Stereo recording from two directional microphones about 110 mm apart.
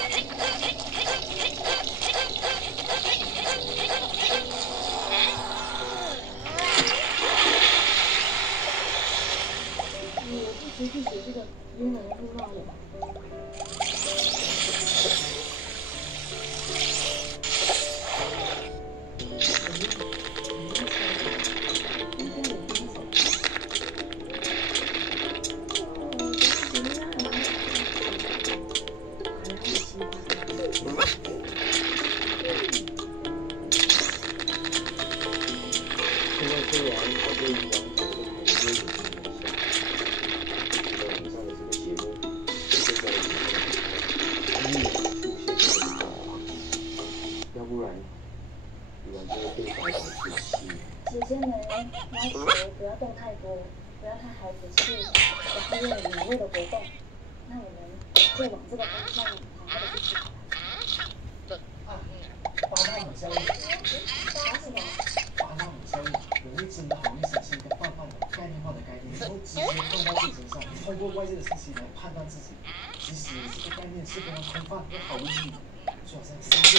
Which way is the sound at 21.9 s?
30° left (ahead or behind).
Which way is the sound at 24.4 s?
30° left (ahead or behind).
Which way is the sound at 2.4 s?
10° right (ahead or behind).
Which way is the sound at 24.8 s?
30° left (ahead or behind).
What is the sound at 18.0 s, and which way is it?
Music, 10° right (ahead or behind).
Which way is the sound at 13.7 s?
15° right (ahead or behind).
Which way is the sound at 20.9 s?
30° left (ahead or behind).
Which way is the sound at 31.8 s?
30° left (ahead or behind).